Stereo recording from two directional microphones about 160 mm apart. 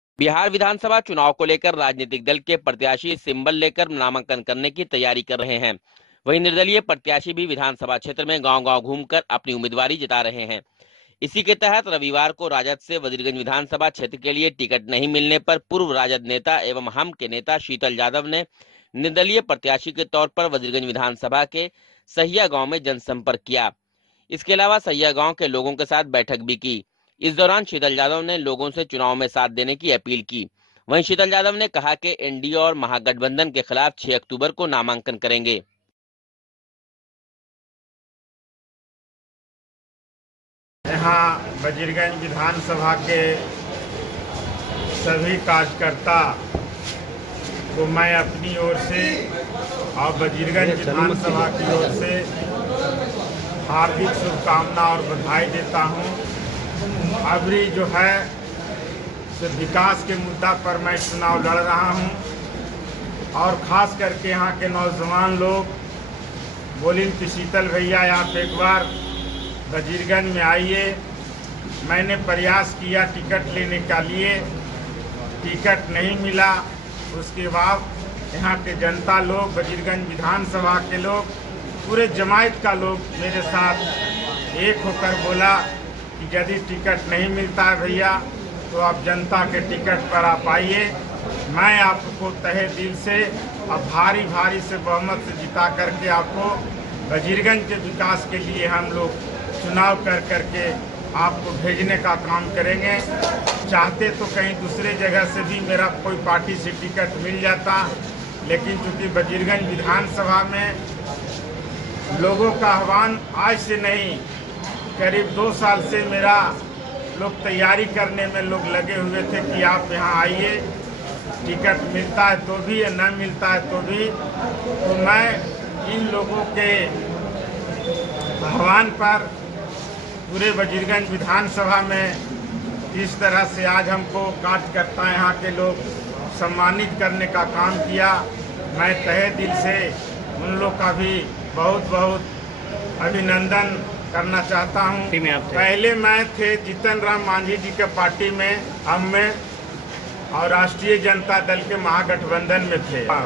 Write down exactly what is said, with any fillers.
बिहार विधानसभा चुनाव को लेकर राजनीतिक दल के प्रत्याशी सिंबल लेकर नामांकन करने की तैयारी कर रहे हैं। वहीं निर्दलीय प्रत्याशी भी विधानसभा क्षेत्र में गांव-गांव घूमकर अपनी उम्मीदवारी जता रहे हैं। इसी के तहत रविवार को राजद से वजीरगंज विधानसभा क्षेत्र के लिए टिकट नहीं मिलने पर पूर्व राजद नेता एवं हम के नेता शीतल यादव ने निर्दलीय प्रत्याशी के तौर पर वजीरगंज विधानसभा के सहिया गांव में जनसंपर्क किया। इसके अलावा सहिया गांव के लोगों के साथ बैठक भी की। इस दौरान शीतल यादव ने लोगों से चुनाव में साथ देने की अपील की। वहीं शीतल यादव ने कहा कि एनडीए और महागठबंधन के खिलाफ छह अक्टूबर को नामांकन करेंगे। यहाँ वजीरगंज विधानसभा के सभी कार्यकर्ता को मैं अपनी ओर से और वजीरगंज विधानसभा की ओर से हार्दिक शुभकामना और बधाई देता हूँ। अभी जो है तो विकास के मुद्दा पर मैं चुनाव लड़ रहा हूँ और ख़ास करके यहाँ के नौजवान लोग बोले कि शीतल भैया आप एक बार वजीरगंज में आइए। मैंने प्रयास किया टिकट लेने का लिए, टिकट नहीं मिला। उसके बाद यहाँ के जनता लोग, वजीरगंज विधानसभा के लोग, पूरे जमायत का लोग मेरे साथ एक होकर बोला कि यदि टिकट नहीं मिलता है भैया तो आप जनता के टिकट पर आप आइए। मैं आपको तहे दिल से और भारी भारी से बहुमत से जिता करके आपको वजीरगंज के विकास के लिए हम लोग चुनाव कर करके आपको भेजने का काम करेंगे। चाहते तो कहीं दूसरे जगह से भी मेरा कोई पार्टी से टिकट मिल जाता, लेकिन चूँकि वजीरगंज विधानसभा में लोगों का आह्वान आज से नहीं, करीब दो साल से मेरा लोग तैयारी करने में लोग लगे हुए थे कि आप यहाँ आइए, टिकट मिलता है तो भी या न मिलता है तो भी। तो मैं इन लोगों के आह्वान पर पूरे वजीरगंज विधानसभा में इस तरह से आज हमको कार्यकर्ता यहाँ के लोग सम्मानित करने का काम किया। मैं तहे दिल से उन लोग का भी बहुत बहुत अभिनंदन करना चाहता हूँ। पहले मैं थे जीतन राम मांझी जी के पार्टी में, अब मैं और राष्ट्रीय जनता दल के महागठबंधन में थे।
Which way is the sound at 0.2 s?
45° left (ahead or behind).